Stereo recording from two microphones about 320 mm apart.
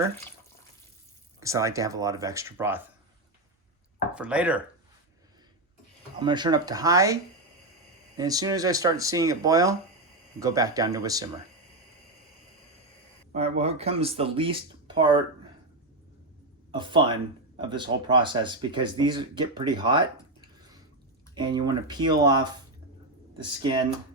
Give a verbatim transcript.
because I like to have a lot of extra broth for later. I'm going to turn up to high, and as soon as I start seeing it boil, go back down to a simmer. All right, well, here comes the least part of fun of this whole process, because these get pretty hot and you want to peel off the skin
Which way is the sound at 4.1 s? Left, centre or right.
Centre.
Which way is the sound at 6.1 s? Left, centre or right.
Centre.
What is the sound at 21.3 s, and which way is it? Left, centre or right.
Speech, centre.